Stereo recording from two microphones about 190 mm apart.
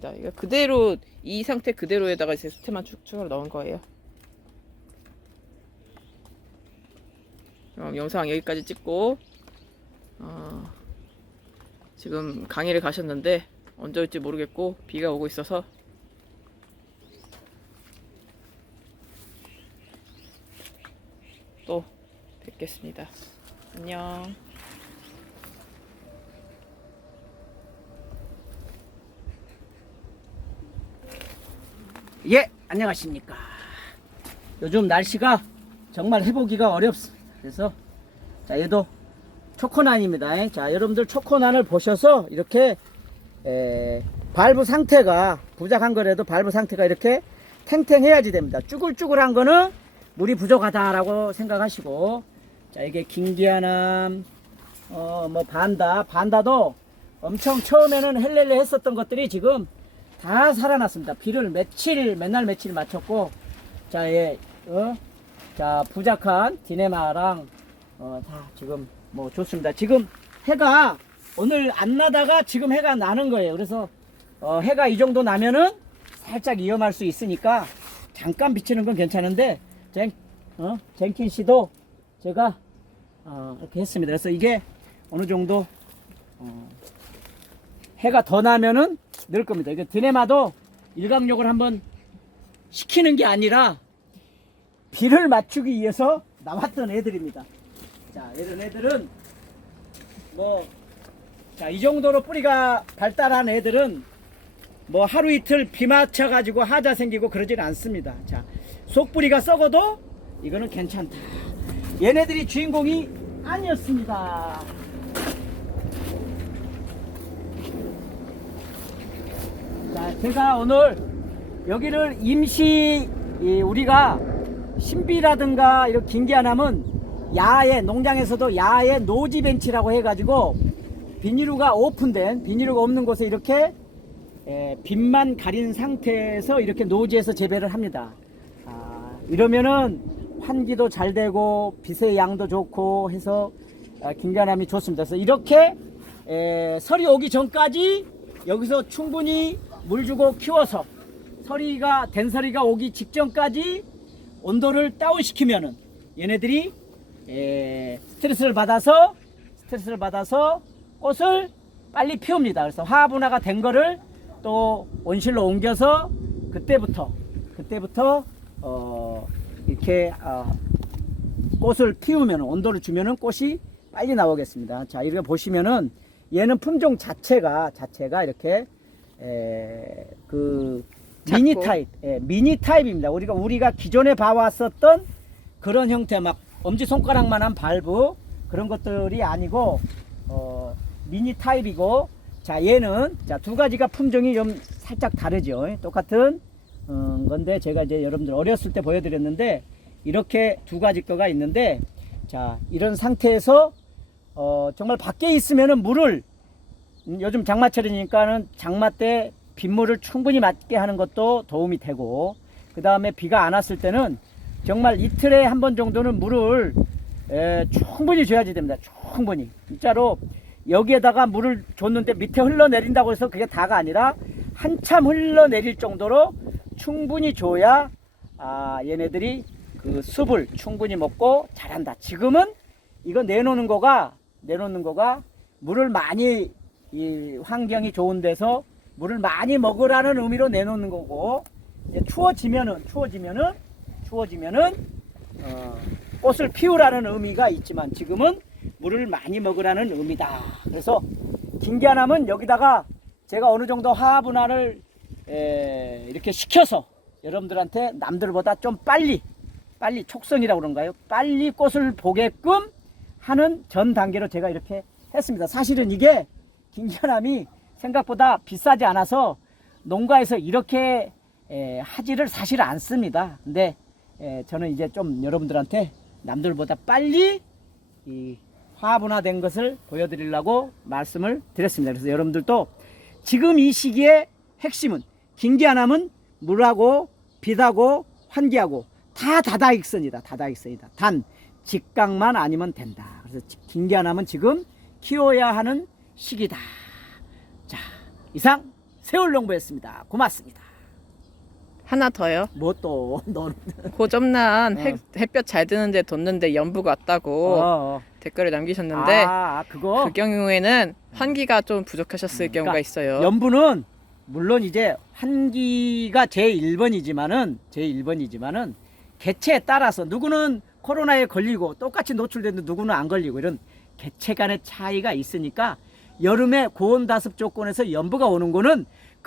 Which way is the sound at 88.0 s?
35° right (ahead or behind).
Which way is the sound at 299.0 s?
5° left (ahead or behind).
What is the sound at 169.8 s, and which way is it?
Speech, 10° left (ahead or behind).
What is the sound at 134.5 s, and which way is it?
Speech, 35° left (ahead or behind).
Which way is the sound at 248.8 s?
45° left (ahead or behind).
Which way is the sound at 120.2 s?
5° right (ahead or behind).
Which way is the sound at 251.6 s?
15° left (ahead or behind).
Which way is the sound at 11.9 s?
Centre (ahead or behind).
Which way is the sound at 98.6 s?
60° left (ahead or behind).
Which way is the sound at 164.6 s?
10° left (ahead or behind).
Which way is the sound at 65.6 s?
20° right (ahead or behind).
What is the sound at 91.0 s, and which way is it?
A man's voice, 50° left (ahead or behind).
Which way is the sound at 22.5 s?
5° right (ahead or behind).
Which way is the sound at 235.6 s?
15° left (ahead or behind).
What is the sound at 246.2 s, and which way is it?
Speech, 5° left (ahead or behind).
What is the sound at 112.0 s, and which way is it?
Speech, centre (ahead or behind).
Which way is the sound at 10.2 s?
Centre (ahead or behind).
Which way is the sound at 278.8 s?
20° left (ahead or behind).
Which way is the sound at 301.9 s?
Centre (ahead or behind).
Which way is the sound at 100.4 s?
55° left (ahead or behind).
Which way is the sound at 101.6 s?
35° left (ahead or behind).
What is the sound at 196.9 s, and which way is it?
Speech, 20° left (ahead or behind).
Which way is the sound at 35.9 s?
20° right (ahead or behind).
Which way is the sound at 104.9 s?
40° left (ahead or behind).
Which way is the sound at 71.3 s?
35° right (ahead or behind).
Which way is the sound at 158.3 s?
25° left (ahead or behind).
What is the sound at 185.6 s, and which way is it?
Speech, 25° left (ahead or behind).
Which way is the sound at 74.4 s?
10° right (ahead or behind).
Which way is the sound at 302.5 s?
15° left (ahead or behind).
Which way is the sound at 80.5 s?
25° right (ahead or behind).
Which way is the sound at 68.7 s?
10° right (ahead or behind).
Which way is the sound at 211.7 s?
10° left (ahead or behind).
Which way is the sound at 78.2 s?
40° right (ahead or behind).